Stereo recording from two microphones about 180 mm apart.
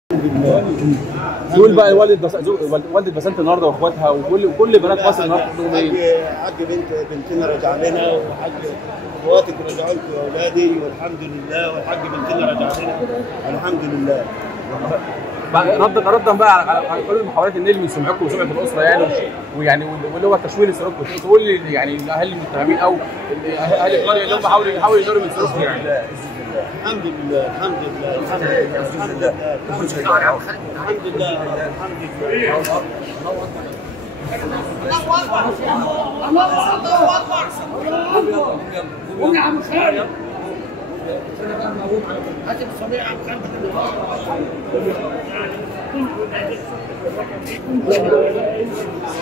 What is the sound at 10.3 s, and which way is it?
A man's voice, 25° right (ahead or behind).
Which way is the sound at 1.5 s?
20° right (ahead or behind).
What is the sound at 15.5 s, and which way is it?
Speech, 15° right (ahead or behind).